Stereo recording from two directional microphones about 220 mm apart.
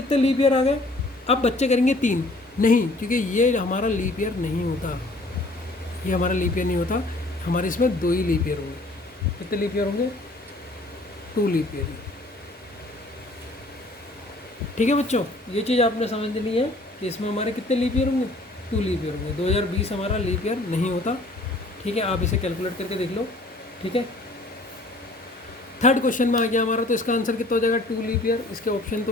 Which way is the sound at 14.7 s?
30° left (ahead or behind).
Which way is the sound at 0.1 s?
30° left (ahead or behind).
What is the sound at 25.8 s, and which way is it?
Speech, 35° left (ahead or behind).